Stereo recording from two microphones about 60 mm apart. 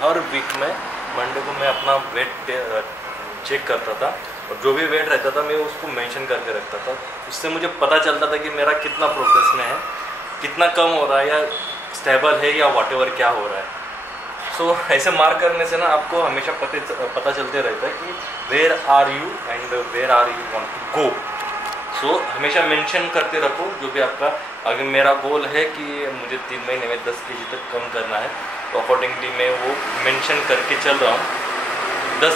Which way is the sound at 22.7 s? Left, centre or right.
Centre.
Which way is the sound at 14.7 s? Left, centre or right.
Centre.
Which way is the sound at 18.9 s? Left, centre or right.
Centre.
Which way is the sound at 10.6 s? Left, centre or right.
Centre.